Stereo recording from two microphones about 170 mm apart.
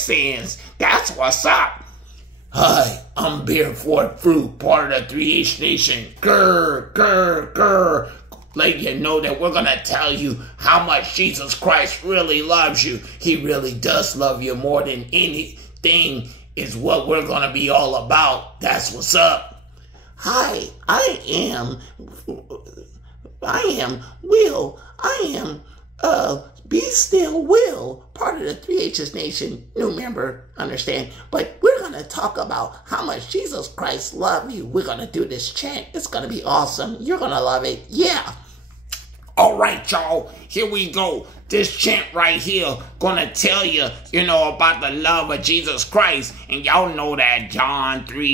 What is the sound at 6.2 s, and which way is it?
Throat clearing, 35° right (ahead or behind).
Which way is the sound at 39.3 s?
10° left (ahead or behind).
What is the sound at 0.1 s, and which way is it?
Speech, 5° left (ahead or behind).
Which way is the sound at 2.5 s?
20° right (ahead or behind).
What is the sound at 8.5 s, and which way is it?
A man's voice, 15° right (ahead or behind).